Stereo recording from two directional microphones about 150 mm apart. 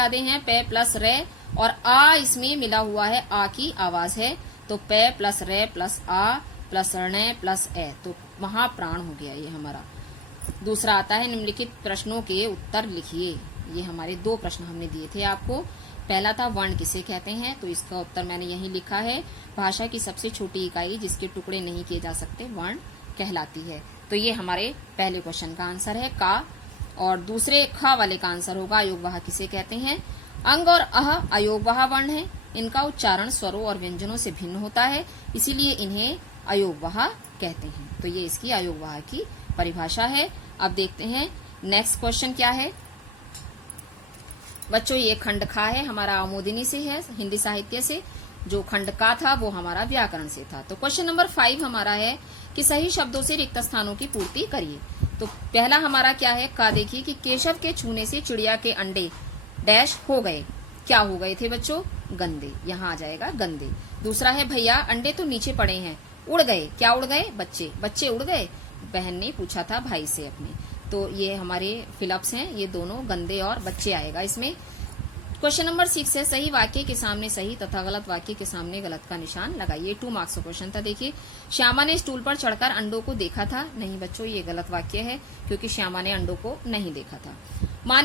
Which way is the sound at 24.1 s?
10° left (ahead or behind).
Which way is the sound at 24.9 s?
20° left (ahead or behind).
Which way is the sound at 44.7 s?
20° left (ahead or behind).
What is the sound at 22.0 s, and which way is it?
A woman's voice, 25° left (ahead or behind).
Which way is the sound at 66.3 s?
20° left (ahead or behind).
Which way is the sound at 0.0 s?
25° left (ahead or behind).